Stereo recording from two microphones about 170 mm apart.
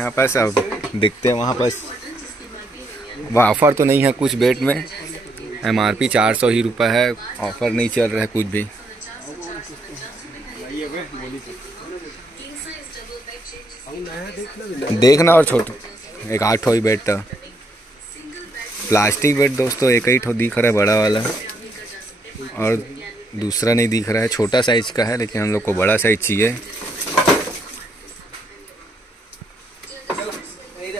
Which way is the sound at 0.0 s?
15° left (ahead or behind).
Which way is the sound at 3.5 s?
15° right (ahead or behind).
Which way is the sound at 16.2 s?
20° left (ahead or behind).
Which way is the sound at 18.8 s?
15° left (ahead or behind).